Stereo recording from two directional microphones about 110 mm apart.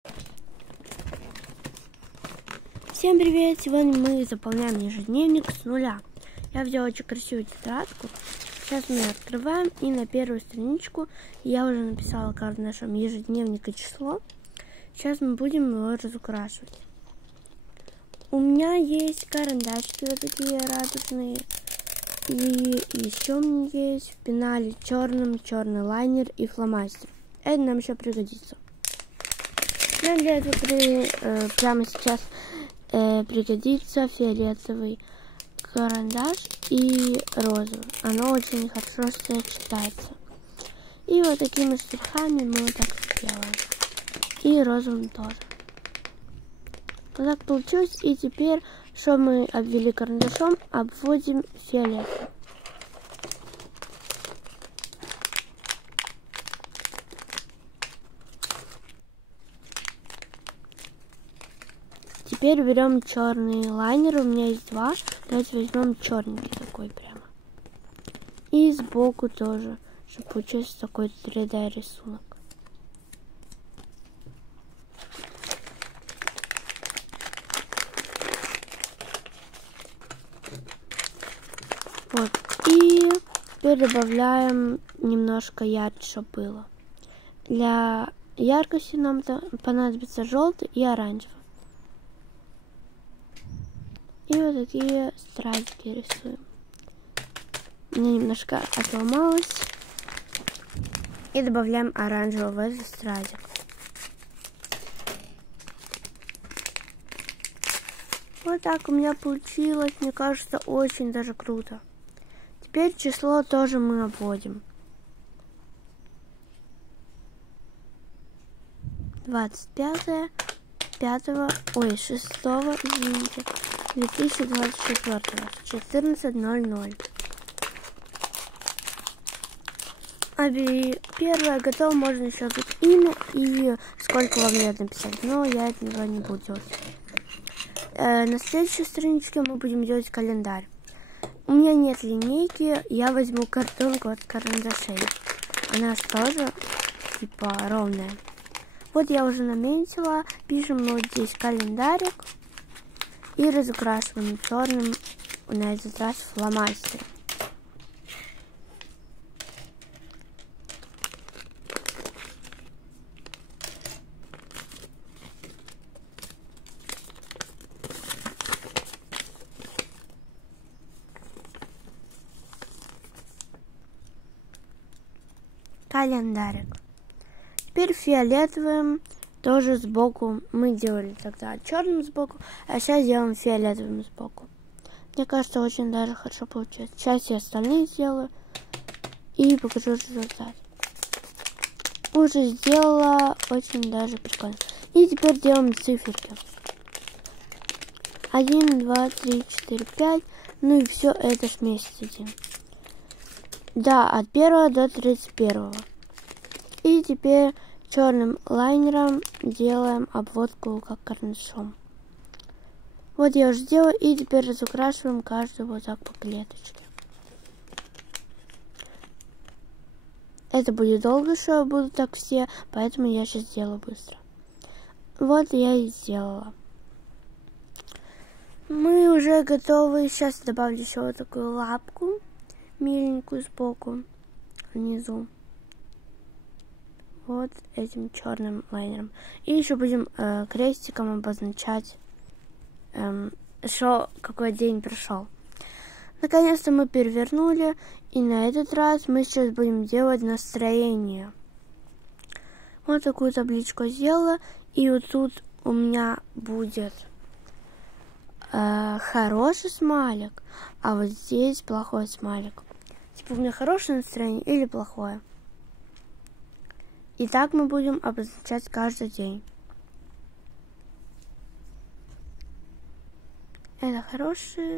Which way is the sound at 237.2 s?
25° right (ahead or behind).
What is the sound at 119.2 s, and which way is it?
Speech, 40° right (ahead or behind).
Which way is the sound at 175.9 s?
25° right (ahead or behind).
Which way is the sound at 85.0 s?
40° right (ahead or behind).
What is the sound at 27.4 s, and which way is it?
Speech, 25° right (ahead or behind).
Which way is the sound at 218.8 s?
40° right (ahead or behind).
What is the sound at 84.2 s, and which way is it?
A woman's voice, 45° right (ahead or behind).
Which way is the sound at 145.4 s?
20° left (ahead or behind).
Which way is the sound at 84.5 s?
25° right (ahead or behind).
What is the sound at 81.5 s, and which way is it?
Crumpling, 15° left (ahead or behind).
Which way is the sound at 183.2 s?
25° right (ahead or behind).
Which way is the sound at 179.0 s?
40° right (ahead or behind).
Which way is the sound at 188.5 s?
5° left (ahead or behind).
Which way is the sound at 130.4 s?
20° right (ahead or behind).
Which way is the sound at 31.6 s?
30° right (ahead or behind).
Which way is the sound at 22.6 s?
15° right (ahead or behind).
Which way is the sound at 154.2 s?
Centre (ahead or behind).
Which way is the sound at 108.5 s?
20° right (ahead or behind).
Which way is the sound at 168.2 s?
30° left (ahead or behind).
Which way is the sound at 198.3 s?
40° right (ahead or behind).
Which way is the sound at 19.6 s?
35° left (ahead or behind).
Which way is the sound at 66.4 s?
50° right (ahead or behind).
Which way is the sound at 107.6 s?
20° left (ahead or behind).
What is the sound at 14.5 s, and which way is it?
Speech, 15° right (ahead or behind).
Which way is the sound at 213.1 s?
35° right (ahead or behind).